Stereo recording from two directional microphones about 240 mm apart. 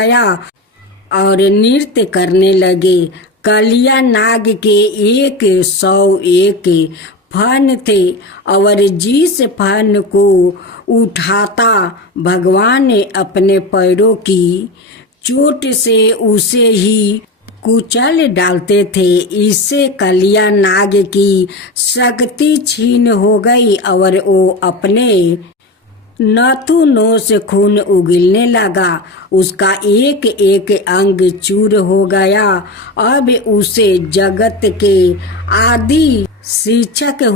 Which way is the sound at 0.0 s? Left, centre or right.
Left.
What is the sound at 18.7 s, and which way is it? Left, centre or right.
A woman's voice, left.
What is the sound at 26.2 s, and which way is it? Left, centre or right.
A woman's voice, left.